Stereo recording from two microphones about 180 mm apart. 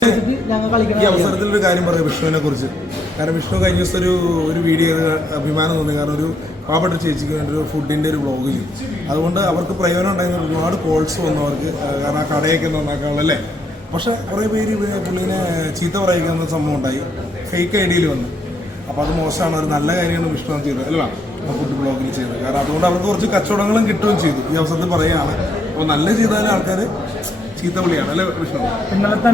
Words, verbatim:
ഈ അവസരത്തിൽ ഒരു കാര്യം പറയാം വിഷ്ണുവിനെ കുറിച്ച്. കാരണം വിഷ്ണു കഴിഞ്ഞ ദിവസം ഒരു ഒരു വീഡിയോ അഭിമാനം തോന്നി. കാരണം ഒരു പാവപ്പെട്ട ചേച്ചിക്ക് വേണ്ടി ഒരു ഫുഡിൻ്റെ ഒരു വ്ളോഗ് ചെയ്തു. അതുകൊണ്ട് അവർക്ക് പ്രയോജനം ഉണ്ടായിരുന്ന ഒരുപാട് കോൾസ് വന്നു അവർക്ക്. കാരണം ആ കടയൊക്കെ നന്നാക്കാനുള്ള അല്ലേ. പക്ഷേ കുറേ പേര് പുള്ളീനെ ചീത്ത പറയുന്ന സംഭവം ഉണ്ടായി, ഫേക്ക് ഐ ഡിയിൽ വന്നു. അപ്പോൾ അത് മോശമാണ്. ഒരു നല്ല കാര്യമാണ് വിഷ്ണു ചെയ്തത് അല്ല ഫുഡ് ബ്ലോഗിൽ ചെയ്തത്. കാരണം അതുകൊണ്ട് അവർക്ക് കുറച്ച് കച്ചവടങ്ങളും കിട്ടുകയും ചെയ്തു. ഈ അവസരത്തിൽ പറയുകയാണ്. അപ്പോൾ നല്ല ചെയ്താലും ആൾക്കാർ ചീത്ത വിളിയാണ് അല്ലേ വിഷ്ണു.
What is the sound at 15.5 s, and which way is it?
Speech, 20° right (ahead or behind).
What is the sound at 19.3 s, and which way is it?
A man's voice, 15° right (ahead or behind).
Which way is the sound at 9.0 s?
20° right (ahead or behind).